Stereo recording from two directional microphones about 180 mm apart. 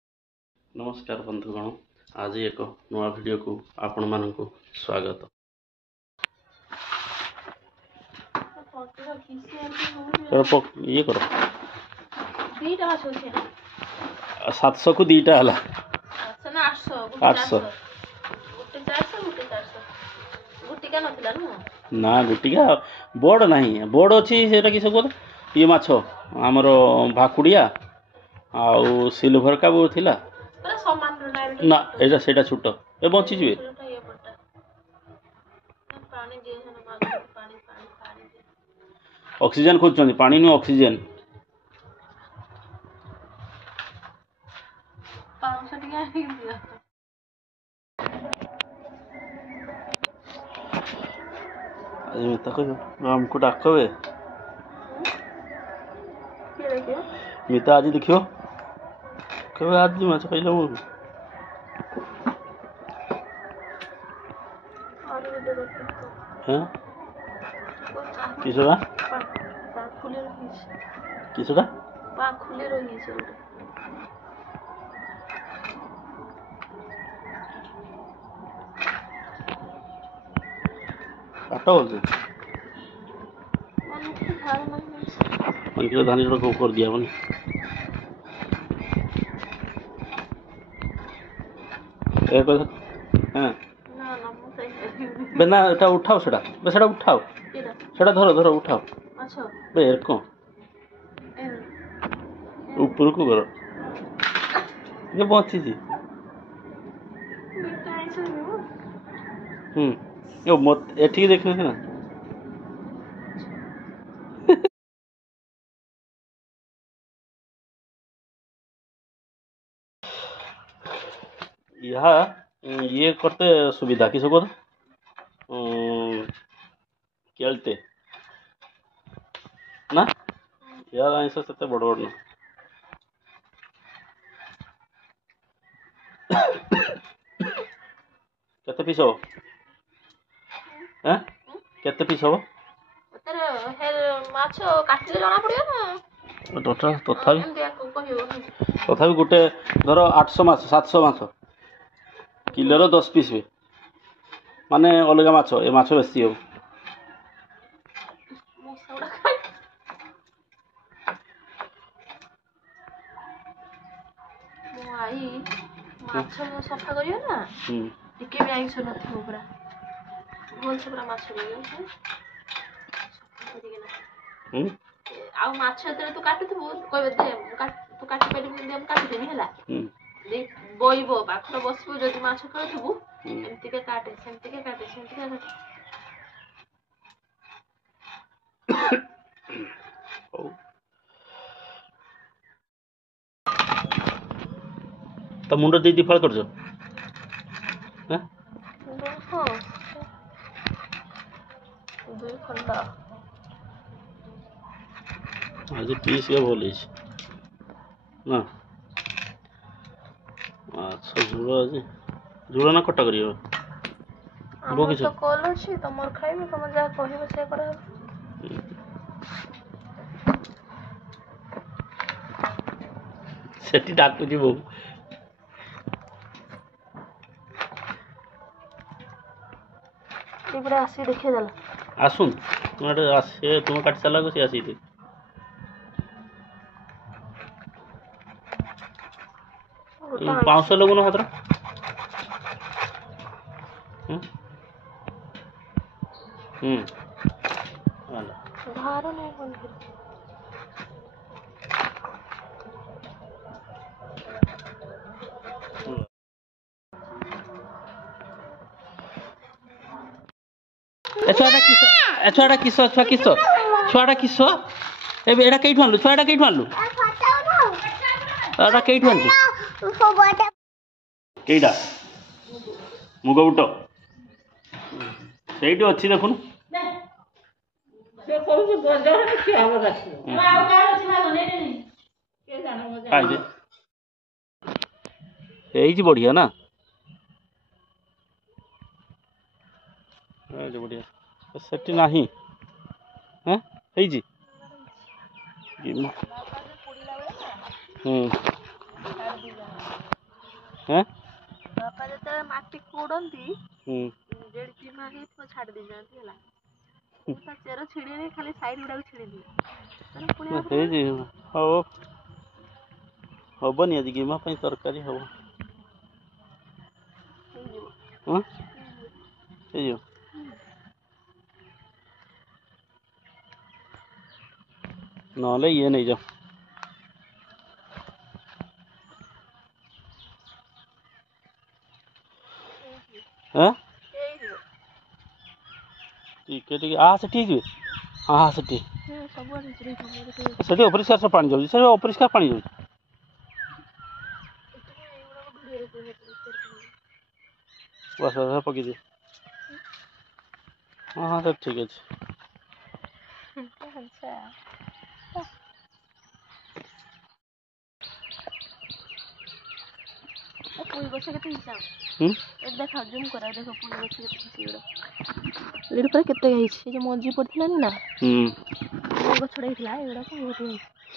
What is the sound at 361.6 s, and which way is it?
Speech, 10° left (ahead or behind).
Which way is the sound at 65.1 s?
5° left (ahead or behind).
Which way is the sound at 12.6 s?
20° left (ahead or behind).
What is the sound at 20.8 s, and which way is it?
Speech, 20° left (ahead or behind).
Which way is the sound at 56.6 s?
15° left (ahead or behind).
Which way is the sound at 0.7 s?
5° left (ahead or behind).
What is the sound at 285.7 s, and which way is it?
Speech, 10° left (ahead or behind).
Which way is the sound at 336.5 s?
25° left (ahead or behind).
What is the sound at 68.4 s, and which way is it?
Speech, 15° left (ahead or behind).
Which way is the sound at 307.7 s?
30° left (ahead or behind).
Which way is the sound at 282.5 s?
90° left.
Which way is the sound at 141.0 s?
15° left (ahead or behind).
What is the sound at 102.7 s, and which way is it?
Speech, 15° left (ahead or behind).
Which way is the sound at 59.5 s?
10° left (ahead or behind).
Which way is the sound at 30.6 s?
10° left (ahead or behind).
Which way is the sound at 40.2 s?
70° left (ahead or behind).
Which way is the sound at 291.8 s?
25° left (ahead or behind).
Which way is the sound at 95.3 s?
20° left (ahead or behind).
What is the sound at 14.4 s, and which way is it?
A woman's voice, 10° left (ahead or behind).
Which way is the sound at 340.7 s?
15° left (ahead or behind).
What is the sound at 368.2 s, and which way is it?
Bird, 40° left (ahead or behind).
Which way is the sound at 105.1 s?
15° left (ahead or behind).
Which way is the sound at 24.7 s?
25° left (ahead or behind).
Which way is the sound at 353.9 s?
15° left (ahead or behind).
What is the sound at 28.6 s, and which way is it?
Speech, 20° left (ahead or behind).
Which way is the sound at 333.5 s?
15° left (ahead or behind).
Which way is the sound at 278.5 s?
85° left.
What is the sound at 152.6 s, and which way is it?
Speech, 20° left (ahead or behind).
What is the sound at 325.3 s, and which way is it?
Speech, 20° left (ahead or behind).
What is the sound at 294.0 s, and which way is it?
Speech, 70° left (ahead or behind).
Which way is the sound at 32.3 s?
90° left.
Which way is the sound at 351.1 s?
25° left (ahead or behind).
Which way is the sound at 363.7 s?
10° right (ahead or behind).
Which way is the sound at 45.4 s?
5° left (ahead or behind).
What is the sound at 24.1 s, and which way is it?
Speech, 90° left.